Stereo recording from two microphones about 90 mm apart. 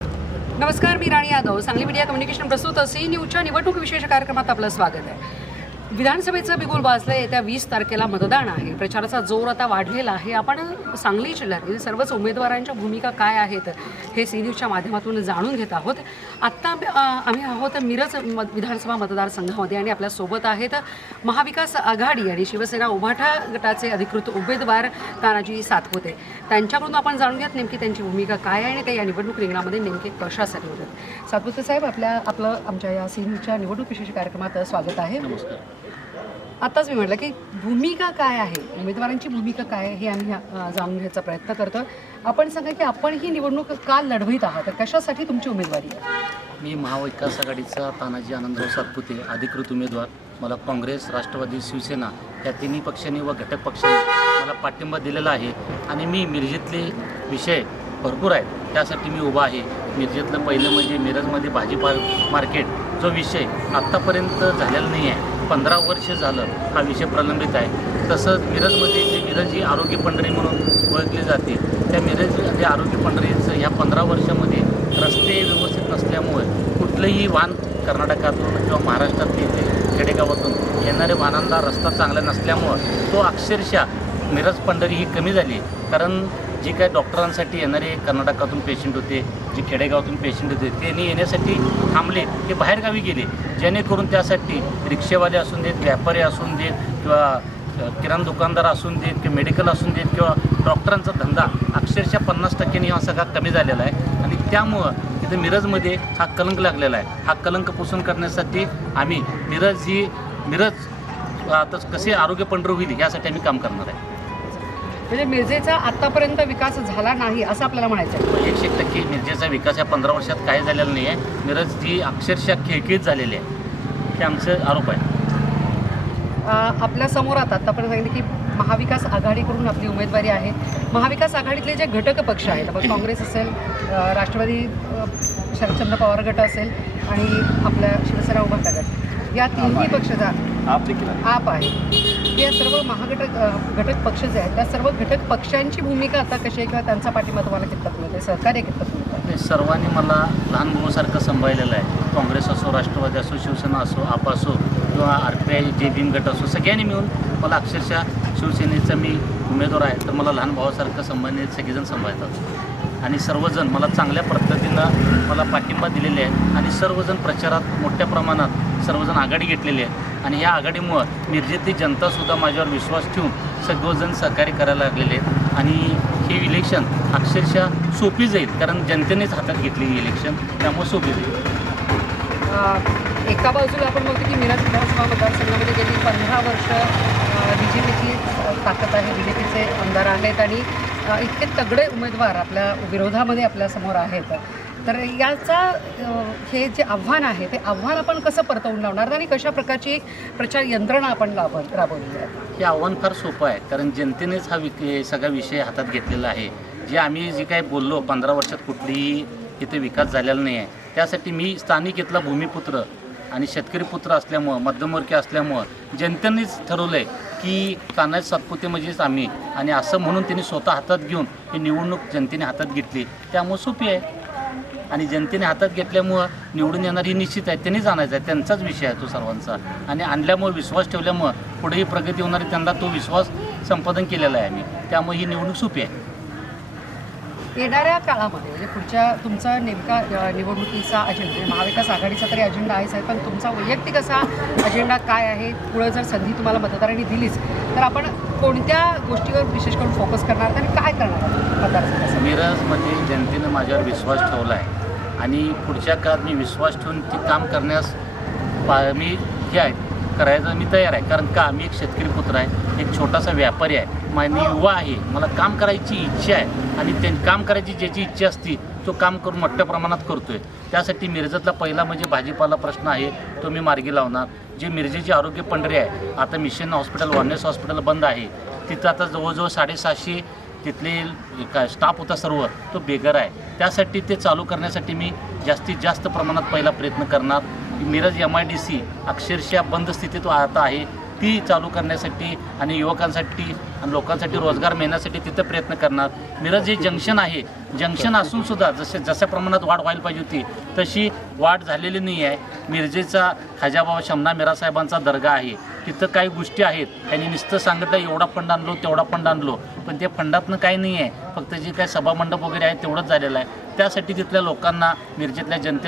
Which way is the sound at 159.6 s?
Centre (ahead or behind).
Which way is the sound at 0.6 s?
10° left (ahead or behind).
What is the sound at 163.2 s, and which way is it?
Speech, centre (ahead or behind).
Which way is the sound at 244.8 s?
10° left (ahead or behind).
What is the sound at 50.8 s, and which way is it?
Speech, 5° right (ahead or behind).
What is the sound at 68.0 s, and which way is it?
Speech, centre (ahead or behind).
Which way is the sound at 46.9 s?
Centre (ahead or behind).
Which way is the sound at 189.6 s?
5° left (ahead or behind).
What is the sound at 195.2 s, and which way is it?
Speech, 10° left (ahead or behind).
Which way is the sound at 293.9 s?
Centre (ahead or behind).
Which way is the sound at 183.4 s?
10° left (ahead or behind).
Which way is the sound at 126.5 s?
15° left (ahead or behind).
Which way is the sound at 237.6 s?
10° left (ahead or behind).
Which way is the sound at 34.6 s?
5° left (ahead or behind).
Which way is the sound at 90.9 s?
5° right (ahead or behind).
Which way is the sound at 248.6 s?
10° left (ahead or behind).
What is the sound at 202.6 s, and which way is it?
Speech, centre (ahead or behind).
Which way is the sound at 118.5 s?
5° right (ahead or behind).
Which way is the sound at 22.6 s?
10° left (ahead or behind).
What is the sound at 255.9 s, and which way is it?
Speech, 5° right (ahead or behind).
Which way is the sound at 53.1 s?
5° right (ahead or behind).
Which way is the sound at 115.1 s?
10° left (ahead or behind).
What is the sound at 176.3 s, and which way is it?
Speech, centre (ahead or behind).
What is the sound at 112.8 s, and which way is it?
Speech, centre (ahead or behind).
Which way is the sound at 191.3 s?
10° left (ahead or behind).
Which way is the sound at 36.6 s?
10° left (ahead or behind).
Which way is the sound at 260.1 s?
Centre (ahead or behind).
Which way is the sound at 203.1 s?
Centre (ahead or behind).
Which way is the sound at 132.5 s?
40° right (ahead or behind).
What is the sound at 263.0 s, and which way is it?
Speech, centre (ahead or behind).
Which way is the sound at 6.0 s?
10° left (ahead or behind).